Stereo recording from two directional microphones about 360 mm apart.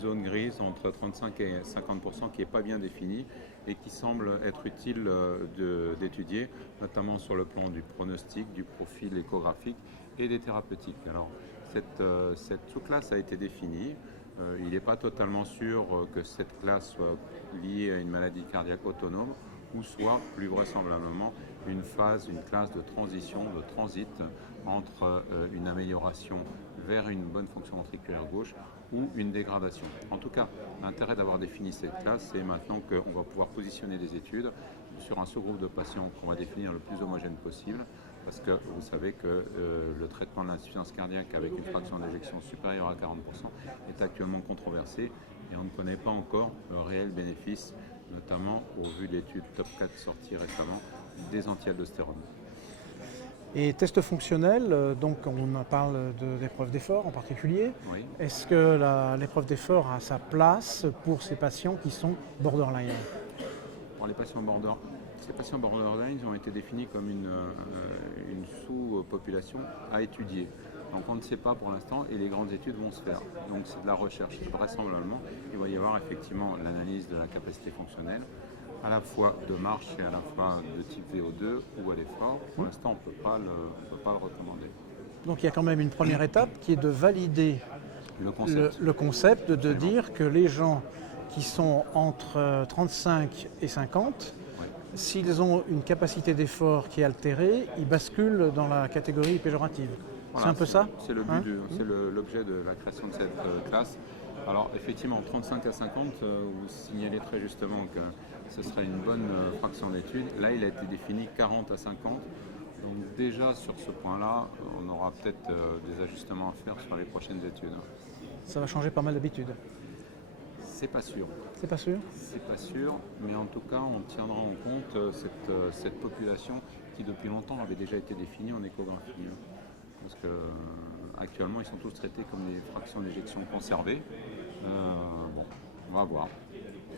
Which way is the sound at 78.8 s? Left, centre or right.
Left.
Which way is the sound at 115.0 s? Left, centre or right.
Left.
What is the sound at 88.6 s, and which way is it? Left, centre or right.
Speech, right.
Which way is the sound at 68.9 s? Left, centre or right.
Left.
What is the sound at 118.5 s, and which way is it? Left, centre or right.
Speech, right.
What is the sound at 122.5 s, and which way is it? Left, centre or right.
Speech, left.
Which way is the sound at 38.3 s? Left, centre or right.
Left.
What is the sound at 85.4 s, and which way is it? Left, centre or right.
Speech, right.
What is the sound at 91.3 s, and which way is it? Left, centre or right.
Speech, right.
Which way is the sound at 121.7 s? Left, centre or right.
Right.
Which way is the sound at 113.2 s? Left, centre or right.
Left.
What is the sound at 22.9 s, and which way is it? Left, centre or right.
A man's voice, left.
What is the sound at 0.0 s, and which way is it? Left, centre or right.
Speech, left.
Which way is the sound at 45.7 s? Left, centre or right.
Left.